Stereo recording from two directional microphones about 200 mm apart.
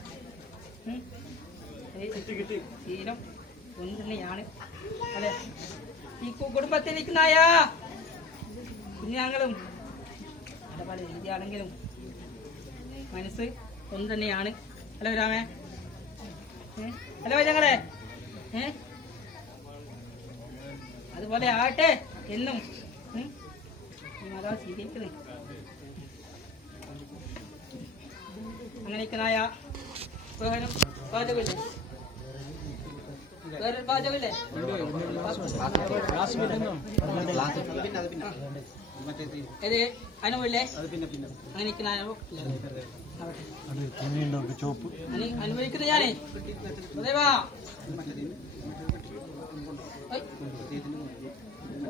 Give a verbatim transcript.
ശീലം ഒന്ന് തന്നെയാണ് അല്ലെ. ഈ കുടുംബത്തിലിരിക്കുന്നതായ കുഞ്ഞാങ്ങളും പല രീതിയാണെങ്കിലും മനസ്സ് ഒന്ന് തന്നെയാണ്. ഹലോ രാമേ, ഹലോ ഞങ്ങളെ ഏ അതുപോലെ ആട്ടെ എന്നും മാതാവ് സ്വീകരിക്കുന്നത്. അങ്ങനെയൊക്കെയായ വേറൊരു പാചകമില്ലേ വേറൊരു പാചകമില്ലേ ഇത് അനുഭവില്ലേ അങ്ങനെയൊക്കെ അനുഭവിക്കുന്നത് ഞാനേ അതേവാ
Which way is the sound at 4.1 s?
40° left (ahead or behind).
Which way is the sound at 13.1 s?
35° left (ahead or behind).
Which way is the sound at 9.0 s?
40° left (ahead or behind).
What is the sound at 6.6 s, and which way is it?
Speech, 35° left (ahead or behind).